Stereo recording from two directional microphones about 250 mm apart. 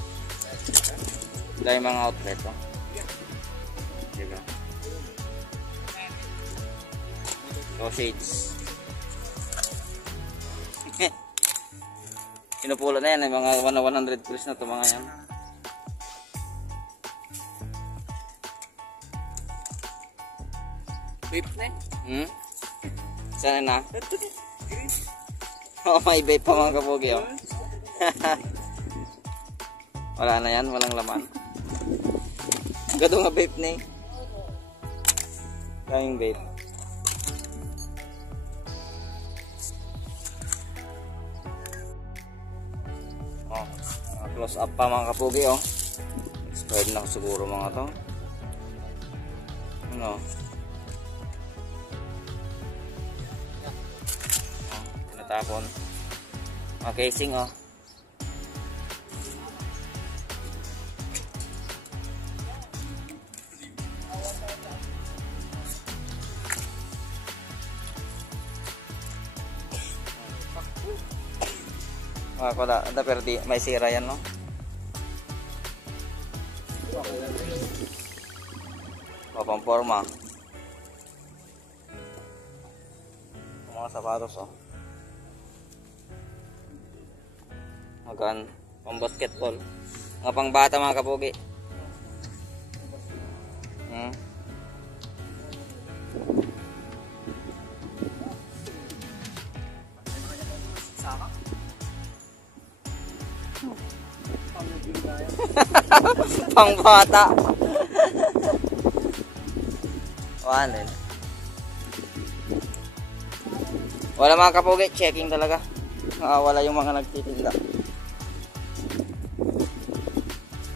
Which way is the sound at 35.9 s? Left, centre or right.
Left.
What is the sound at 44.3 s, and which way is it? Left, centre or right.
Speech, centre.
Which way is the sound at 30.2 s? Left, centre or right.
Centre.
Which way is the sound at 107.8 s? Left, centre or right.
Centre.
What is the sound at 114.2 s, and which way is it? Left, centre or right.
Speech, centre.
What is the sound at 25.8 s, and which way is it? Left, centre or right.
Speech, left.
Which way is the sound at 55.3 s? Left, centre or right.
Centre.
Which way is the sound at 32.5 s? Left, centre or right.
Centre.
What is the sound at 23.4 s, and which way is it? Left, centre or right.
Speech, left.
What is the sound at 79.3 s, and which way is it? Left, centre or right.
Boat, centre.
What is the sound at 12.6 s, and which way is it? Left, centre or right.
Speech, centre.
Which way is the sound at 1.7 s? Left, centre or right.
Centre.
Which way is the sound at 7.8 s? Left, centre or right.
Centre.